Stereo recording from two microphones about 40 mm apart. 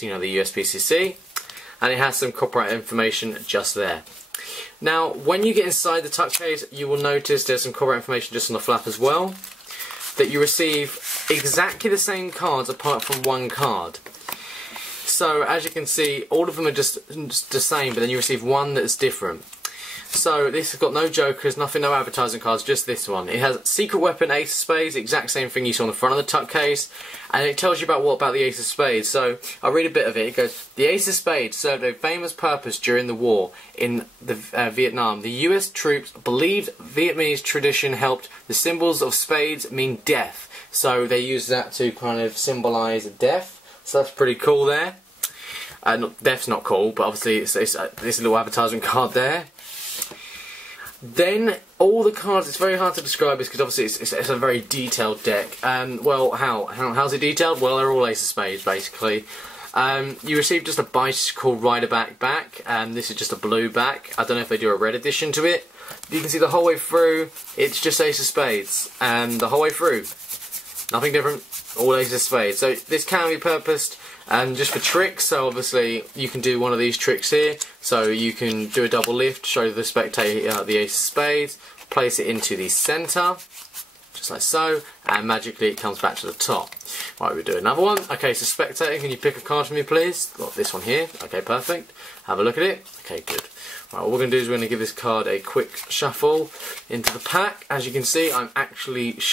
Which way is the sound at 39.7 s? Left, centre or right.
Left.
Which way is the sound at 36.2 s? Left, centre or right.
Centre.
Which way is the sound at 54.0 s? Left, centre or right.
Centre.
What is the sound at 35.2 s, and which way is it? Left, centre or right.
Speech, left.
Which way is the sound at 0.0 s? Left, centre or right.
Centre.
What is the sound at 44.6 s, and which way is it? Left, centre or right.
Speech, centre.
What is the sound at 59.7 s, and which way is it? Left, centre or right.
Speech, centre.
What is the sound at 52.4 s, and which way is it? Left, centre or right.
Speech, centre.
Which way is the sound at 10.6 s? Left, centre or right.
Centre.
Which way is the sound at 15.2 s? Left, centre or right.
Centre.